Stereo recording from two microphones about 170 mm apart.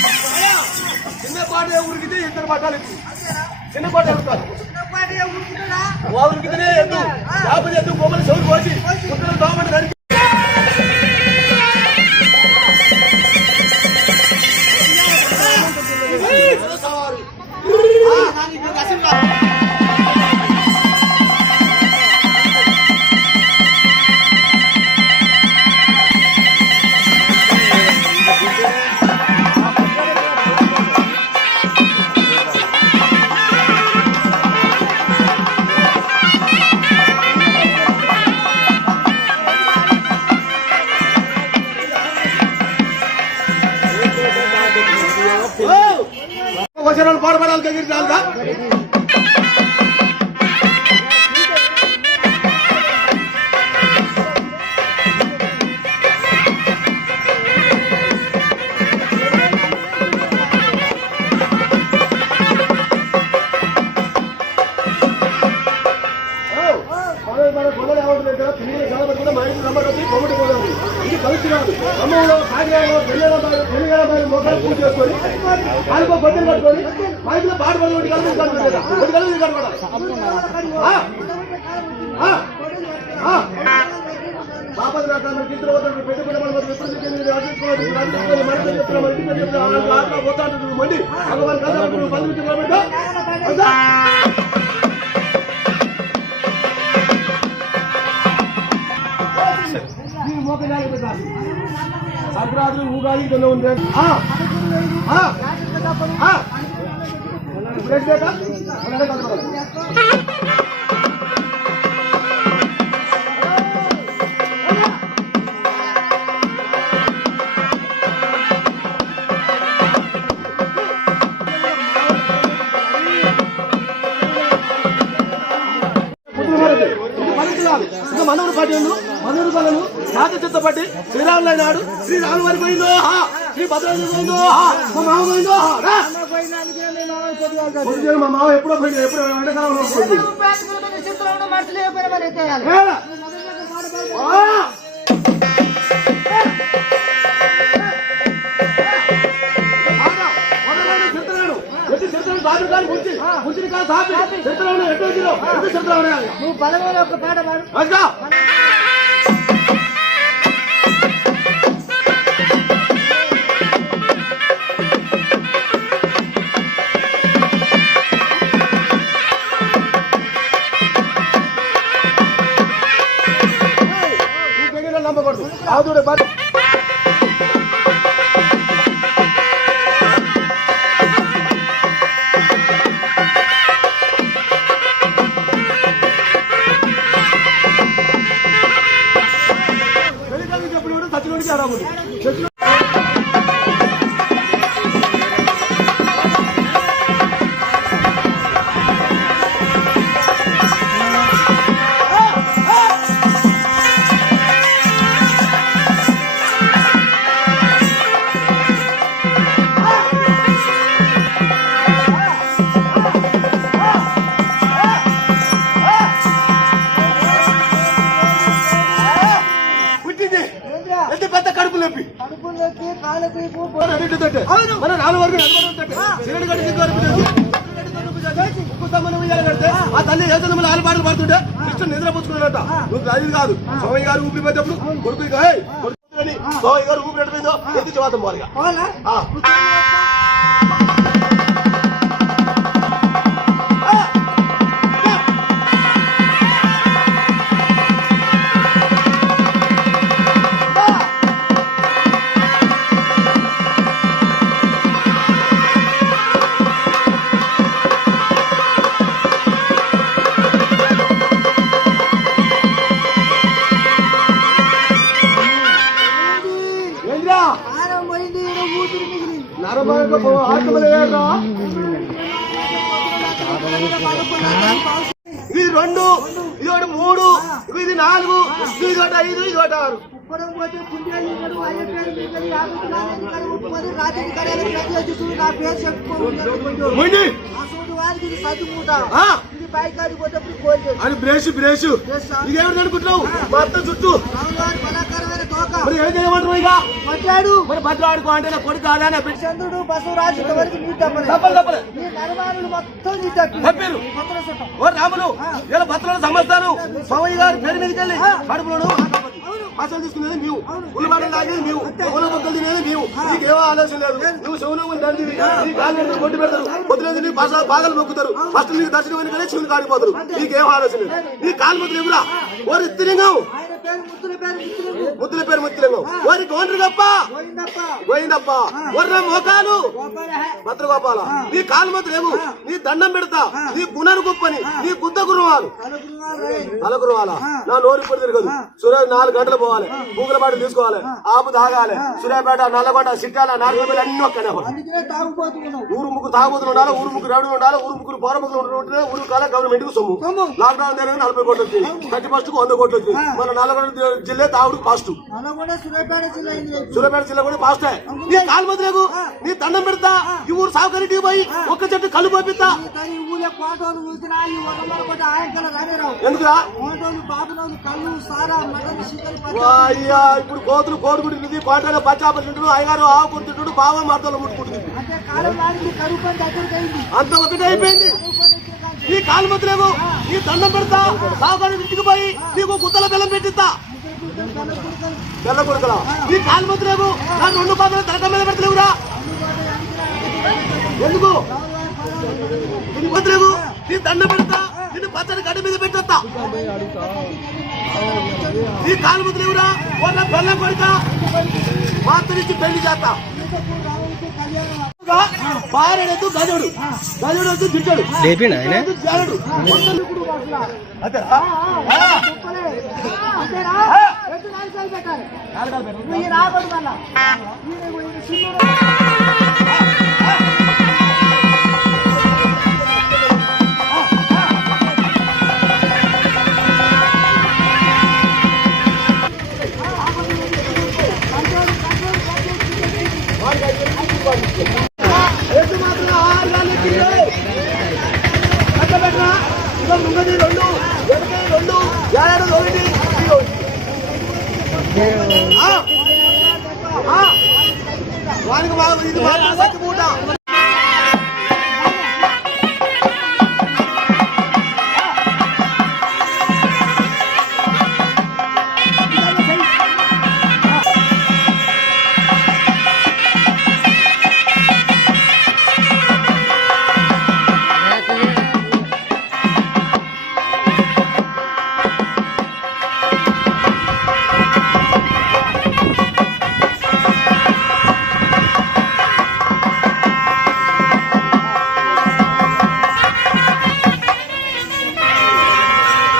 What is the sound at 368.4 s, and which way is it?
Speech, 35° left (ahead or behind).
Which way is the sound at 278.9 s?
20° left (ahead or behind).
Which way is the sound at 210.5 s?
45° left (ahead or behind).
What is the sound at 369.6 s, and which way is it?
A man's voice, 20° left (ahead or behind).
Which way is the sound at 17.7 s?
30° left (ahead or behind).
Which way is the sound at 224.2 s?
20° left (ahead or behind).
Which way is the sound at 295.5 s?
20° left (ahead or behind).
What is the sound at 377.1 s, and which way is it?
Speech, 20° left (ahead or behind).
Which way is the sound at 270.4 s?
15° left (ahead or behind).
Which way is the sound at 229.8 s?
25° left (ahead or behind).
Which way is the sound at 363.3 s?
35° left (ahead or behind).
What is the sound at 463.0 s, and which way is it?
Music, 45° left (ahead or behind).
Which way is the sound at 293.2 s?
15° left (ahead or behind).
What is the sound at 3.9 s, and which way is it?
Speech, 15° left (ahead or behind).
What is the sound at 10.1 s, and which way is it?
Music, 60° left (ahead or behind).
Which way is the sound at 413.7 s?
15° left (ahead or behind).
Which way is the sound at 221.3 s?
25° left (ahead or behind).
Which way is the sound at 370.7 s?
20° left (ahead or behind).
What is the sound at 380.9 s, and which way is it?
Speech, 15° left (ahead or behind).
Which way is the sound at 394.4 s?
25° left (ahead or behind).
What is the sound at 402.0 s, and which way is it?
A man's voice, 25° left (ahead or behind).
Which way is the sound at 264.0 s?
35° left (ahead or behind).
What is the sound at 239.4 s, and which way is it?
Music, 30° left (ahead or behind).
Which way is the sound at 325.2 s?
20° left (ahead or behind).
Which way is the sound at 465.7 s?
15° left (ahead or behind).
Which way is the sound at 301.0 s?
15° left (ahead or behind).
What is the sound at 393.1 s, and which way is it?
A man's voice, 20° left (ahead or behind).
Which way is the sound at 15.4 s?
45° left (ahead or behind).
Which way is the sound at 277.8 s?
20° left (ahead or behind).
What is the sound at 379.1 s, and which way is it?
A man's voice, 20° left (ahead or behind).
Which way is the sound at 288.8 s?
20° left (ahead or behind).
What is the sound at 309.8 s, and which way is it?
A man's voice, 25° left (ahead or behind).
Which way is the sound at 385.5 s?
20° left (ahead or behind).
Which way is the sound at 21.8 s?
60° left (ahead or behind).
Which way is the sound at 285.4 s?
20° left (ahead or behind).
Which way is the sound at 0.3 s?
40° left (ahead or behind).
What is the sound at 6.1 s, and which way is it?
A man's voice, centre (ahead or behind).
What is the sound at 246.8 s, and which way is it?
Music, 35° left (ahead or behind).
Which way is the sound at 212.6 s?
40° left (ahead or behind).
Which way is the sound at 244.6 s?
40° left (ahead or behind).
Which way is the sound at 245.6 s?
20° left (ahead or behind).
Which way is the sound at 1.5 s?
15° left (ahead or behind).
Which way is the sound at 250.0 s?
30° left (ahead or behind).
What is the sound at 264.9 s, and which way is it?
Music, 20° left (ahead or behind).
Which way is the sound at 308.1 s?
30° left (ahead or behind).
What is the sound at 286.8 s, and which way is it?
A man's voice, 10° left (ahead or behind).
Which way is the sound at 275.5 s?
20° left (ahead or behind).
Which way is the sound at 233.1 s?
20° left (ahead or behind).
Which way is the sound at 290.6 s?
10° left (ahead or behind).